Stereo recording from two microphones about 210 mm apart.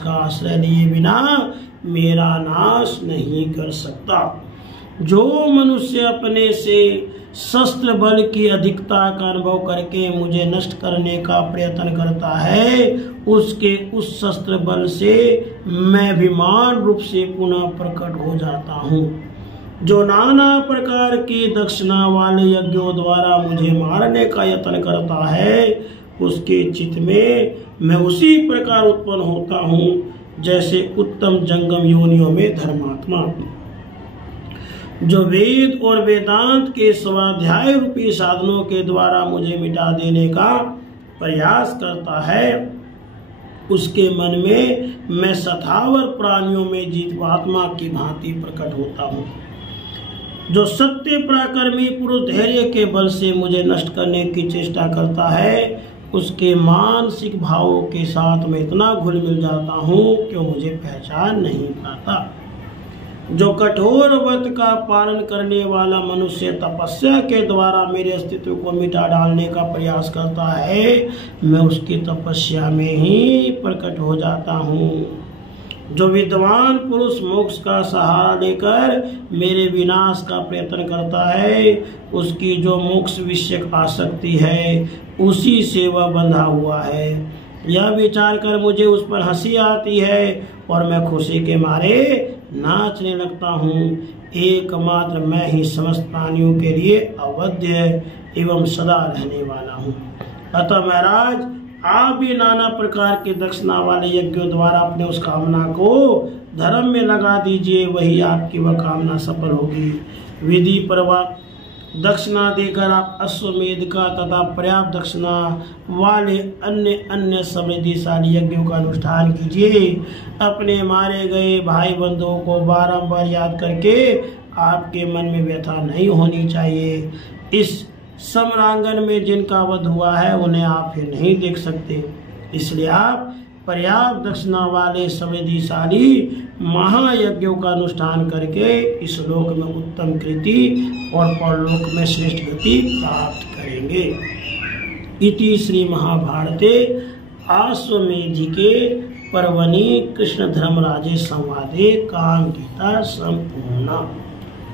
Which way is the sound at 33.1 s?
60° right (ahead or behind).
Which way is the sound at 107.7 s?
60° right (ahead or behind).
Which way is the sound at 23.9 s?
60° right (ahead or behind).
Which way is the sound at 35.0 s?
60° right (ahead or behind).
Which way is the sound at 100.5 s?
60° right (ahead or behind).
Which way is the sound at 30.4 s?
60° right (ahead or behind).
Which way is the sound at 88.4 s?
60° right (ahead or behind).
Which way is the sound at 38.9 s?
60° right (ahead or behind).